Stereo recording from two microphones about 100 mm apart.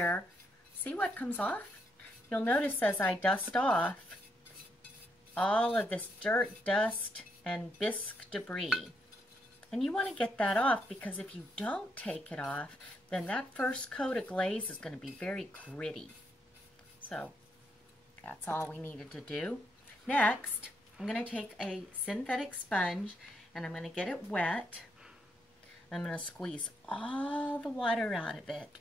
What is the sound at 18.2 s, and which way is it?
Speech, 20° left (ahead or behind).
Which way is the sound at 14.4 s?
10° left (ahead or behind).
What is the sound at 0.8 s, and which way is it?
Speech, 15° left (ahead or behind).